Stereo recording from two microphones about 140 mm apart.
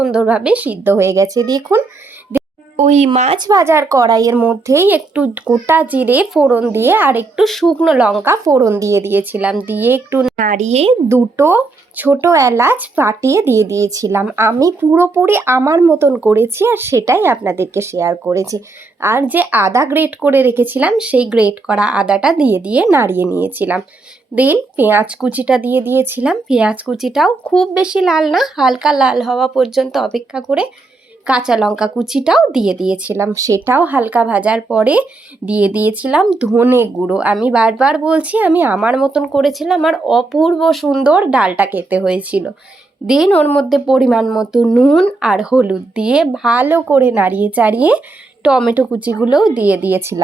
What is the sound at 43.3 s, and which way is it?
Speech, 10° left (ahead or behind).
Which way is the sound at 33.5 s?
15° right (ahead or behind).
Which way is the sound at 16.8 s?
20° right (ahead or behind).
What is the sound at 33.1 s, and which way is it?
Speech, 20° right (ahead or behind).